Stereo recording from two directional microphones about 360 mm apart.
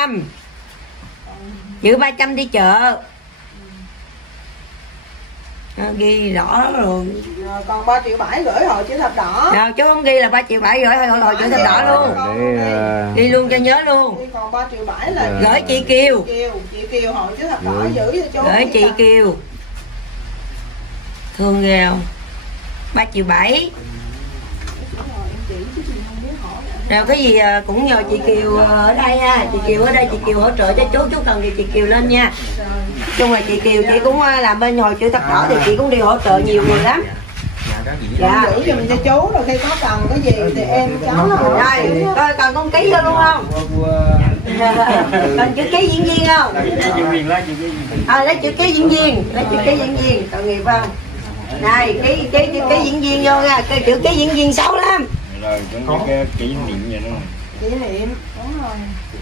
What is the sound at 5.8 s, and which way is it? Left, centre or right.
A woman's voice, left.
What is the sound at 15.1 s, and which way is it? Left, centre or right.
A woman's voice, left.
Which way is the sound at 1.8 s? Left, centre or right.
Left.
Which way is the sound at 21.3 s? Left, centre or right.
Left.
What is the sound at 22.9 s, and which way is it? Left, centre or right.
Speech, left.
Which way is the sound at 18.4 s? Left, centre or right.
Left.